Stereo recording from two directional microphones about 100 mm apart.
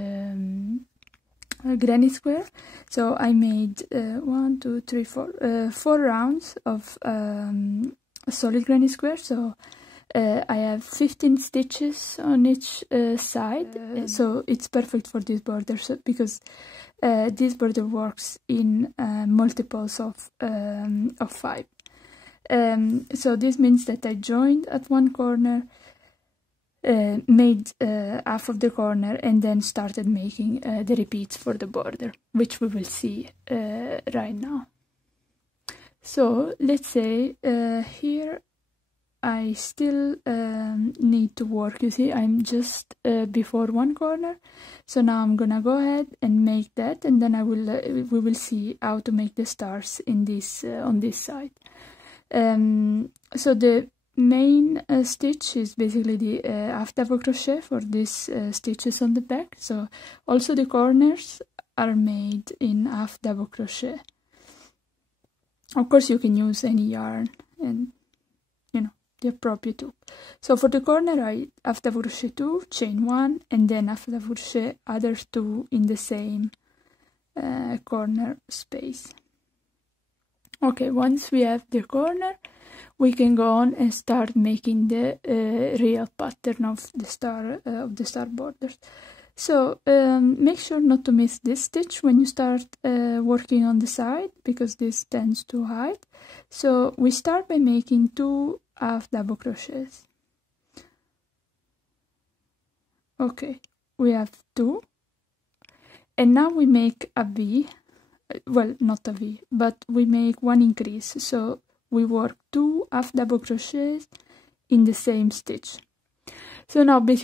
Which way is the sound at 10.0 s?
45° left (ahead or behind).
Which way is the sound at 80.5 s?
20° left (ahead or behind).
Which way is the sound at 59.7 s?
45° left (ahead or behind).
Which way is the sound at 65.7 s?
45° left (ahead or behind).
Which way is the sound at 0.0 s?
15° left (ahead or behind).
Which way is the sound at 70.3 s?
40° left (ahead or behind).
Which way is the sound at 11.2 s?
20° left (ahead or behind).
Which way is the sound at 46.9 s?
35° left (ahead or behind).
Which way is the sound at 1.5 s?
25° left (ahead or behind).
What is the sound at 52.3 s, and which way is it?
Speech, 35° left (ahead or behind).